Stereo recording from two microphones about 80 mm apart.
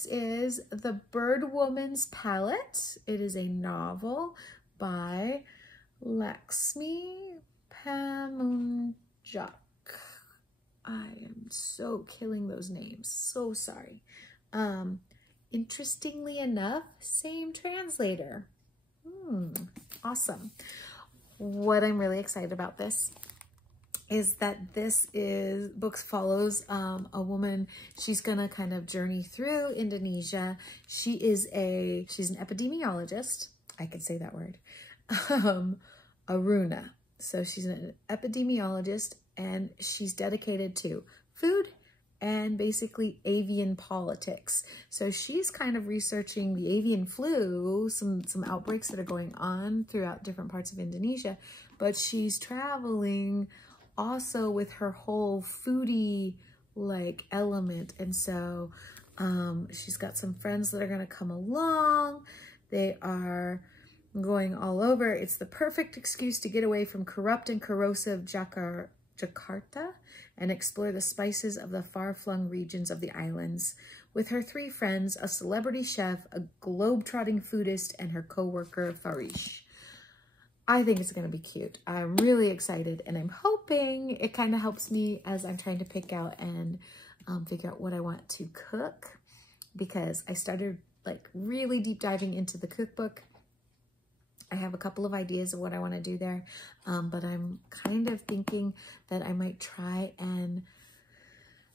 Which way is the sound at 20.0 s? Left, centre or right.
Left.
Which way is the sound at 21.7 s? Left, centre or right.
Left.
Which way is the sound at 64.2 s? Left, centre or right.
Left.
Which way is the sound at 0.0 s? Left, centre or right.
Left.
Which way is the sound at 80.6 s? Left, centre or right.
Left.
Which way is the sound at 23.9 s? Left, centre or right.
Left.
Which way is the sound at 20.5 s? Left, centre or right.
Left.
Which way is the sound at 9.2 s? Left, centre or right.
Left.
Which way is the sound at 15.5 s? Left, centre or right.
Left.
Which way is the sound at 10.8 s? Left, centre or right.
Left.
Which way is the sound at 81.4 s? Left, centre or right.
Left.